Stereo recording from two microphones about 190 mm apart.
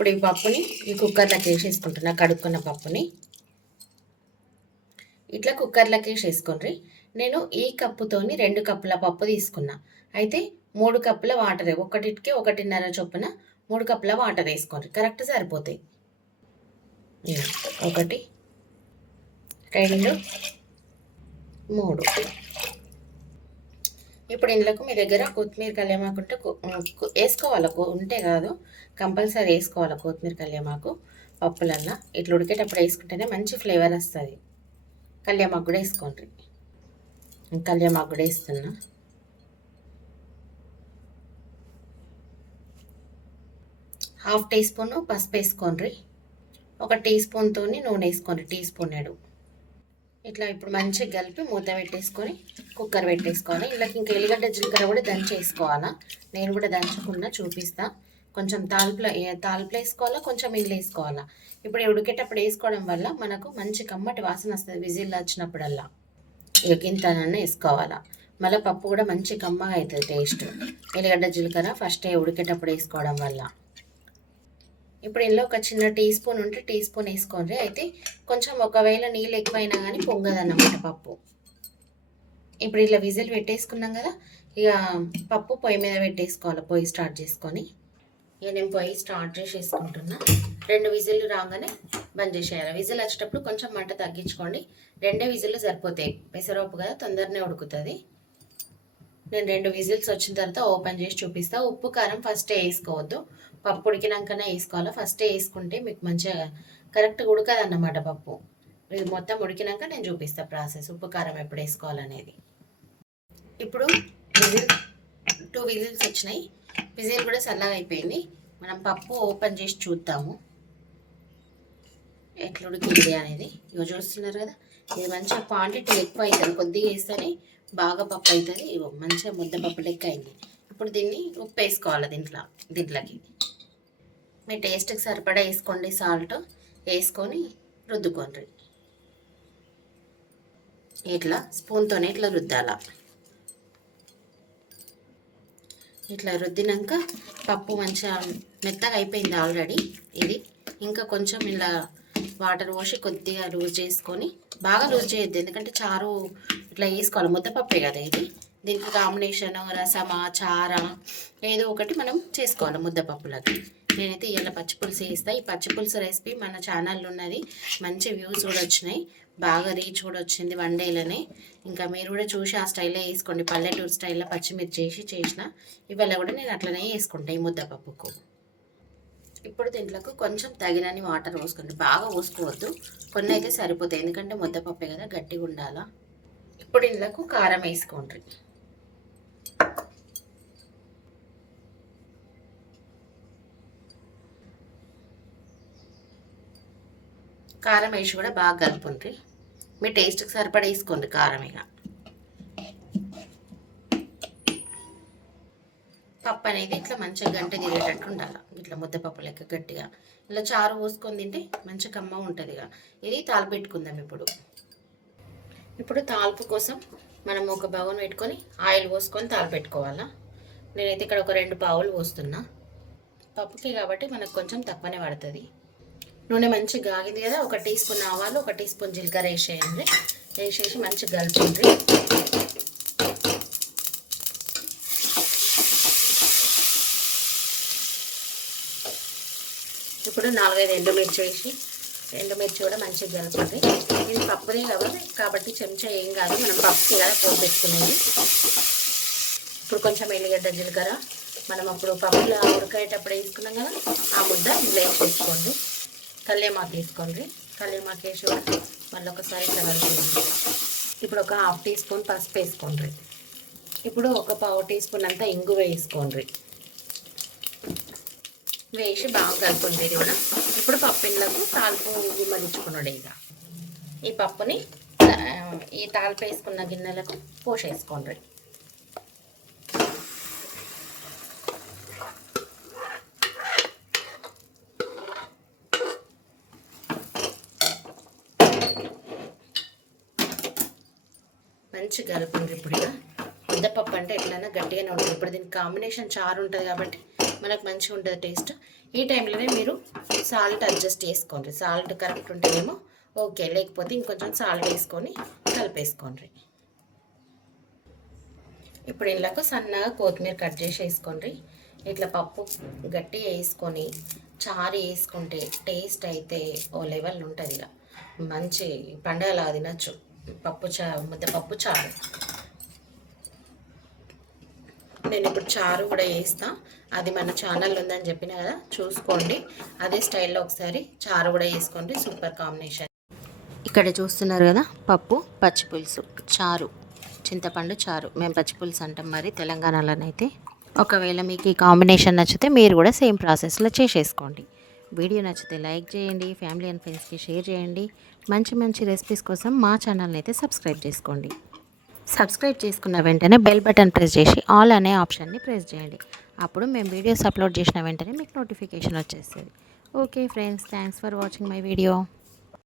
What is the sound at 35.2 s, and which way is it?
A woman's voice, 55° right (ahead or behind).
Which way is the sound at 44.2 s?
55° right (ahead or behind).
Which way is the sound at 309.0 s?
60° right (ahead or behind).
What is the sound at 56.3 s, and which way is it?
Speech, 60° right (ahead or behind).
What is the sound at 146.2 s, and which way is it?
A woman's voice, 65° right (ahead or behind).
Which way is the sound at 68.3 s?
60° right (ahead or behind).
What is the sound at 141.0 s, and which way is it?
A woman's voice, 65° right (ahead or behind).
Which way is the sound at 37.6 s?
55° right (ahead or behind).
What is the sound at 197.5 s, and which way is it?
A woman's voice, 60° right (ahead or behind).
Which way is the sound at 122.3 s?
65° right (ahead or behind).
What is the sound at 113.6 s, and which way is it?
Speech, 65° right (ahead or behind).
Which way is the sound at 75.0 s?
55° right (ahead or behind).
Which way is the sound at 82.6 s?
55° right (ahead or behind).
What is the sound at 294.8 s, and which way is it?
Speech, 60° right (ahead or behind).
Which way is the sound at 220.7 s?
60° right (ahead or behind).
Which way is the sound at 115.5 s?
60° right (ahead or behind).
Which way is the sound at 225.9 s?
55° right (ahead or behind).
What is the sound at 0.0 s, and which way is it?
Speech, 55° right (ahead or behind).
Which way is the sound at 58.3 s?
55° right (ahead or behind).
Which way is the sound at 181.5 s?
65° right (ahead or behind).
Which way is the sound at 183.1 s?
65° right (ahead or behind).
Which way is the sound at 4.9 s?
60° right (ahead or behind).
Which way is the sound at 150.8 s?
65° right (ahead or behind).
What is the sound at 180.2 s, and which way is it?
Speech, 65° right (ahead or behind).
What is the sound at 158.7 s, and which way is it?
Speech, 65° right (ahead or behind).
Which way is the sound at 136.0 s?
60° right (ahead or behind).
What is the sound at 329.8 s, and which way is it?
A woman's voice, 65° right (ahead or behind).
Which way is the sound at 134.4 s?
65° right (ahead or behind).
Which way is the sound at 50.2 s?
55° right (ahead or behind).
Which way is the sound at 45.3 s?
55° right (ahead or behind).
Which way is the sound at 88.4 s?
65° right (ahead or behind).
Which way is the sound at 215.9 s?
65° right (ahead or behind).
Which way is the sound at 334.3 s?
50° right (ahead or behind).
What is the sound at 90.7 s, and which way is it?
A woman's voice, 65° right (ahead or behind).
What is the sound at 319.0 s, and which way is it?
A woman's voice, 60° right (ahead or behind).